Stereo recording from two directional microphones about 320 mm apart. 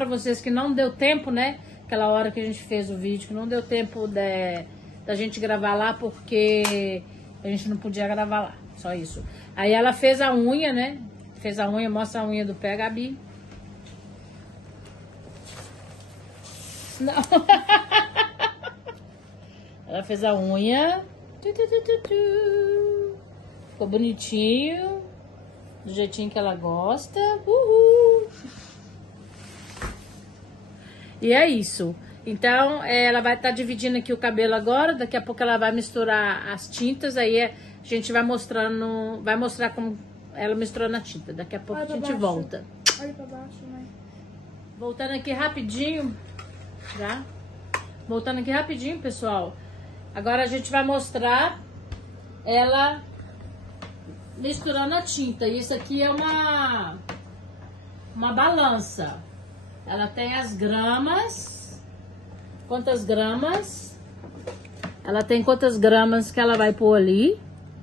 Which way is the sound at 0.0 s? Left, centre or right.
Centre.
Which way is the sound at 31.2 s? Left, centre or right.
Centre.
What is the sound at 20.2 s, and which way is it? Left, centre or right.
Speech, left.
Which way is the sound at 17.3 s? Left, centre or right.
Left.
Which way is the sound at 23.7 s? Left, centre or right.
Left.